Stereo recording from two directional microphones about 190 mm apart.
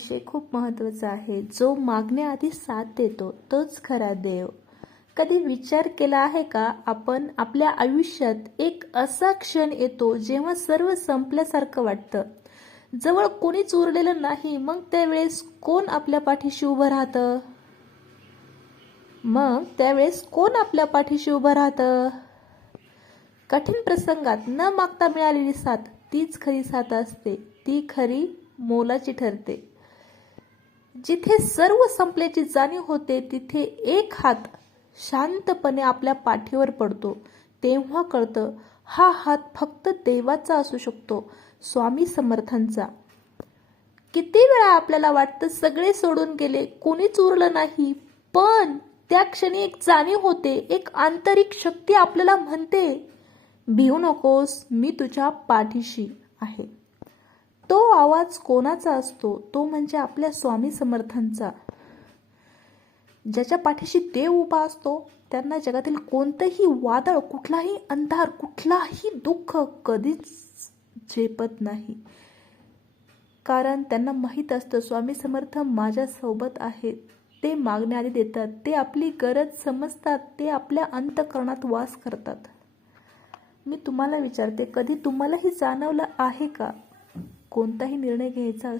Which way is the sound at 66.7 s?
15° left (ahead or behind).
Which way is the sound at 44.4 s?
20° left (ahead or behind).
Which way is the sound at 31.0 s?
15° left (ahead or behind).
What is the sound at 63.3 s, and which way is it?
Speech, 20° left (ahead or behind).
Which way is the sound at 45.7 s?
15° left (ahead or behind).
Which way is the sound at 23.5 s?
20° left (ahead or behind).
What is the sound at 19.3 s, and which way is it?
A woman's voice, 20° left (ahead or behind).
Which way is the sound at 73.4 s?
10° left (ahead or behind).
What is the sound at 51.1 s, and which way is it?
Speech, centre (ahead or behind).